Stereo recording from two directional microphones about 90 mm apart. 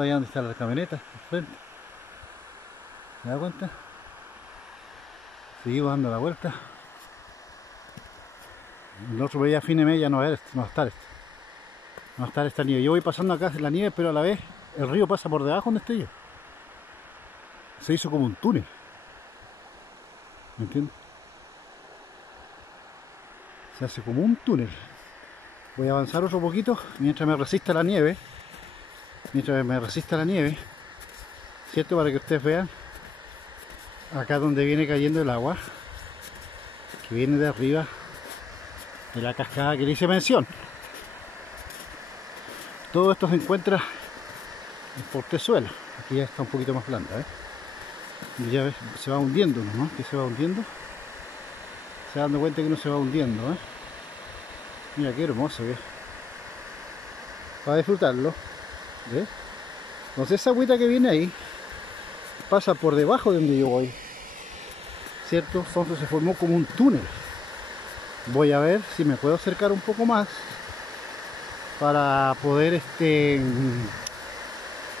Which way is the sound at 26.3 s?
20° left (ahead or behind).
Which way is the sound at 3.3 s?
15° left (ahead or behind).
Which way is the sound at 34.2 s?
5° left (ahead or behind).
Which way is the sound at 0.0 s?
Centre (ahead or behind).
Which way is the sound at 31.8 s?
5° left (ahead or behind).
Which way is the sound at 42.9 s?
20° left (ahead or behind).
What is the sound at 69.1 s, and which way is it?
Speech, 5° left (ahead or behind).